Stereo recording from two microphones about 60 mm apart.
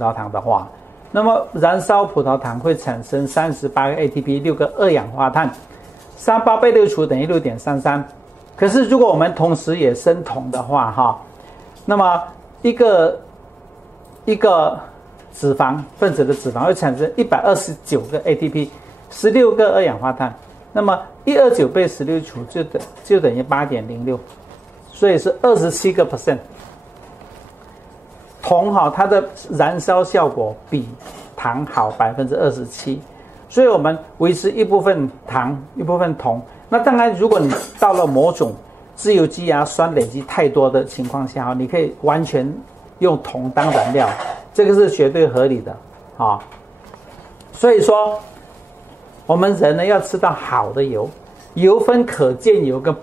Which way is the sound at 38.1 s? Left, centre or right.
Left.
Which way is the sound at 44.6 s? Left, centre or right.
Left.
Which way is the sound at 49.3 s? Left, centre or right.
Left.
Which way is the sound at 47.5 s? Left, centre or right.
Left.